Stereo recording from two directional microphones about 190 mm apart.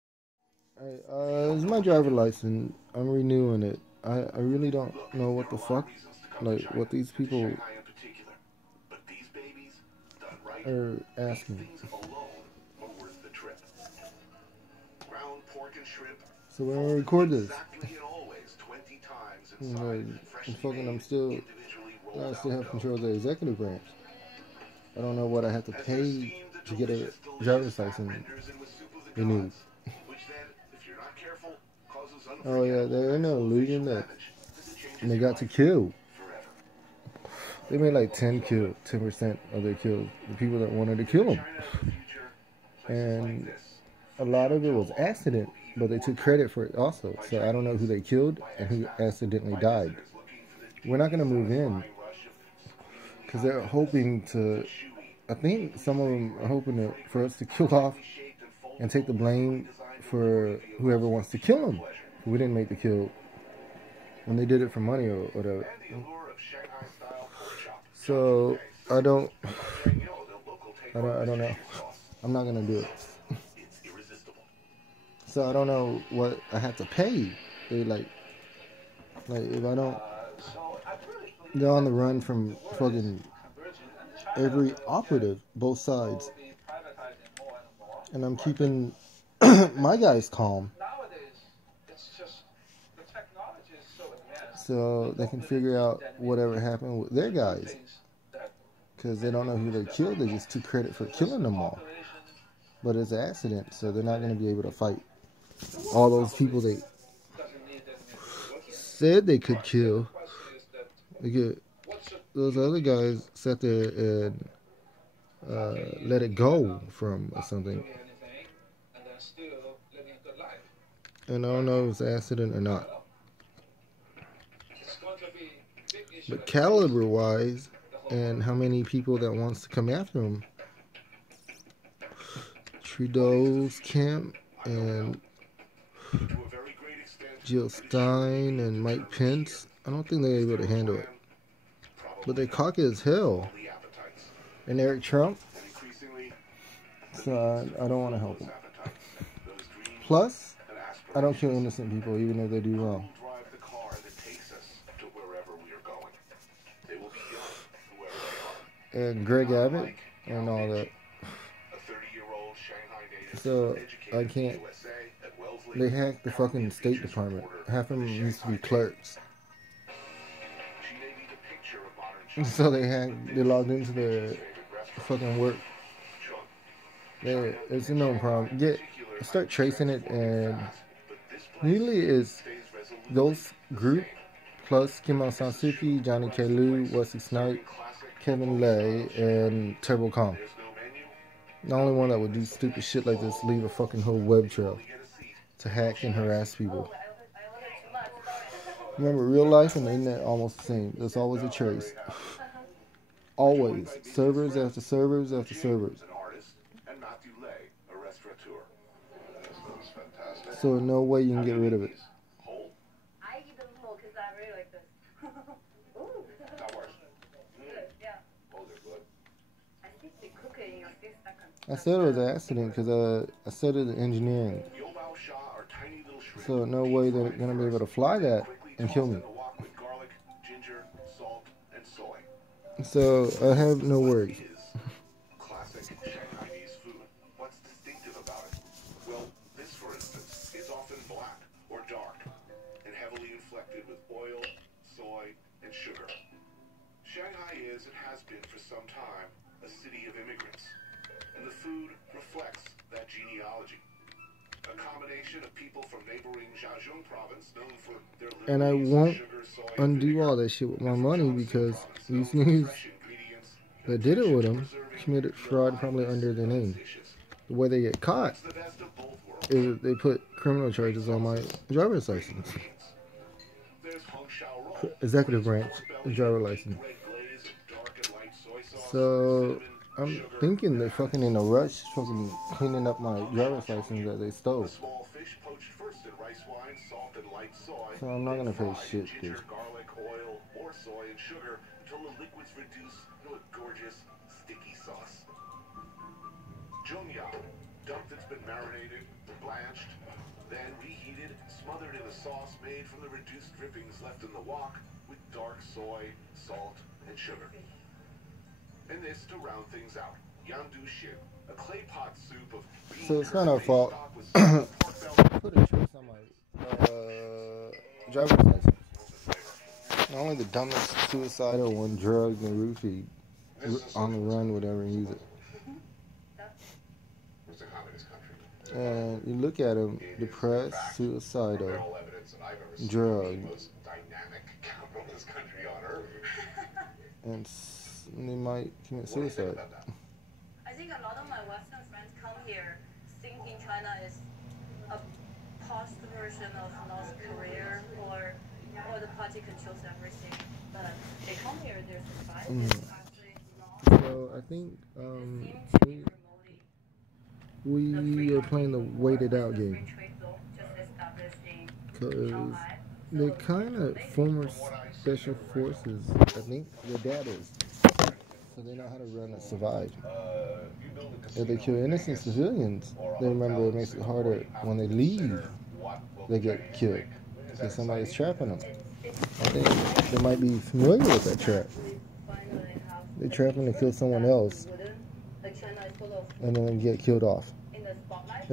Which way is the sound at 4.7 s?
15° right (ahead or behind).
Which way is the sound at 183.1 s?
10° right (ahead or behind).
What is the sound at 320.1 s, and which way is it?
Speech, centre (ahead or behind).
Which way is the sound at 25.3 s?
5° left (ahead or behind).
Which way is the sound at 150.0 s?
10° left (ahead or behind).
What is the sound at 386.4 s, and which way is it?
Speech, 20° left (ahead or behind).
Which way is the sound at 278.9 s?
5° right (ahead or behind).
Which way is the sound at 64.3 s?
15° right (ahead or behind).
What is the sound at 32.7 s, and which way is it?
Speech, 20° left (ahead or behind).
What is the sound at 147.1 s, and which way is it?
Speech, 10° left (ahead or behind).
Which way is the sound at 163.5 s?
35° right (ahead or behind).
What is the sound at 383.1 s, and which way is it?
Speech, 15° left (ahead or behind).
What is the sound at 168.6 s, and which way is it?
Speech, centre (ahead or behind).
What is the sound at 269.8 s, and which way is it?
Speech, 5° right (ahead or behind).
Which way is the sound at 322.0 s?
10° left (ahead or behind).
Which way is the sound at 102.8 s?
20° left (ahead or behind).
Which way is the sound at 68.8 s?
5° left (ahead or behind).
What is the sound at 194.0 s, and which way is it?
Speech, 30° right (ahead or behind).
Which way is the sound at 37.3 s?
10° right (ahead or behind).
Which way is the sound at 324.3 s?
5° left (ahead or behind).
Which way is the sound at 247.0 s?
45° right (ahead or behind).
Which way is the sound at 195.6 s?
5° left (ahead or behind).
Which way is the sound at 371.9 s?
20° left (ahead or behind).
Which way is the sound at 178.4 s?
15° right (ahead or behind).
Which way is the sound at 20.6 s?
25° left (ahead or behind).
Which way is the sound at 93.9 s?
15° left (ahead or behind).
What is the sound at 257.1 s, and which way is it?
Speech, 40° right (ahead or behind).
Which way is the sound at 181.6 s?
10° right (ahead or behind).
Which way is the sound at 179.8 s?
10° right (ahead or behind).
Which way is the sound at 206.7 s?
5° left (ahead or behind).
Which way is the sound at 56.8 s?
20° right (ahead or behind).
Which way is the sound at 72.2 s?
20° left (ahead or behind).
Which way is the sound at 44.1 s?
15° right (ahead or behind).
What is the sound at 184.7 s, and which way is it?
Speech, 10° right (ahead or behind).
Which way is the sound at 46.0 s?
35° right (ahead or behind).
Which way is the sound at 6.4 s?
Centre (ahead or behind).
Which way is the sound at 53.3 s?
15° right (ahead or behind).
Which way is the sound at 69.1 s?
15° right (ahead or behind).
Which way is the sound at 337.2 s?
5° left (ahead or behind).